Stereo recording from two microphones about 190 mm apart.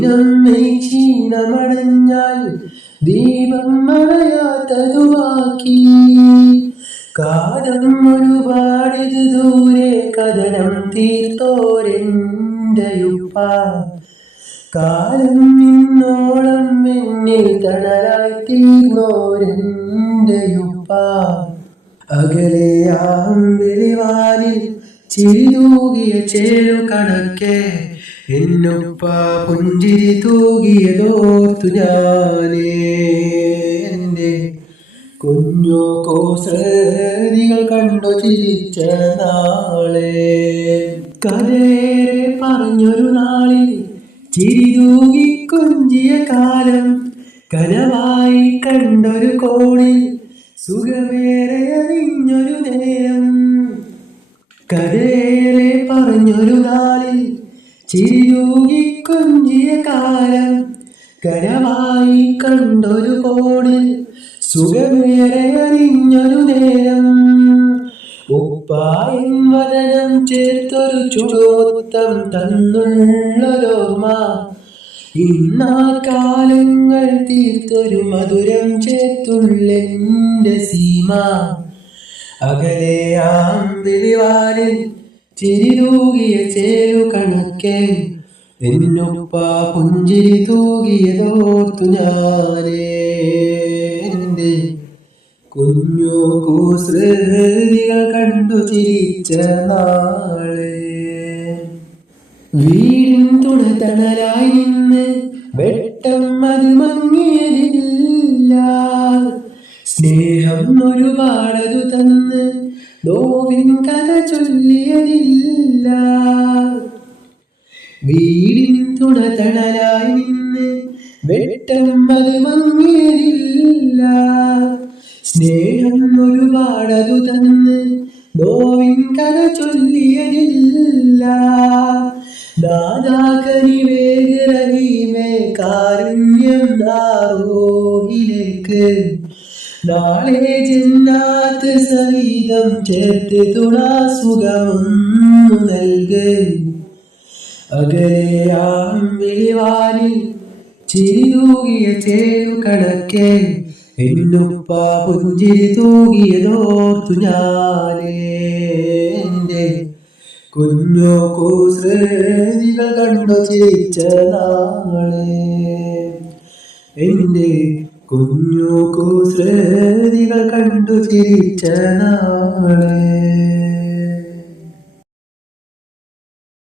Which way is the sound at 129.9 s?
50° left (ahead or behind).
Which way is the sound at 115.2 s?
45° left (ahead or behind).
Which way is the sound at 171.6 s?
50° left (ahead or behind).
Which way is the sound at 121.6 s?
45° left (ahead or behind).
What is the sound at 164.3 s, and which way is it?
Mantra, 40° left (ahead or behind).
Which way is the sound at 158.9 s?
50° left (ahead or behind).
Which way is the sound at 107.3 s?
40° left (ahead or behind).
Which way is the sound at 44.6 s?
5° left (ahead or behind).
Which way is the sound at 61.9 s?
35° left (ahead or behind).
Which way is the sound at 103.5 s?
50° left (ahead or behind).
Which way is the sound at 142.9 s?
35° right (ahead or behind).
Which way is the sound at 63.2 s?
85° right.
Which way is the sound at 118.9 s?
35° left (ahead or behind).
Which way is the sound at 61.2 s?
45° left (ahead or behind).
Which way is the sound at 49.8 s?
15° left (ahead or behind).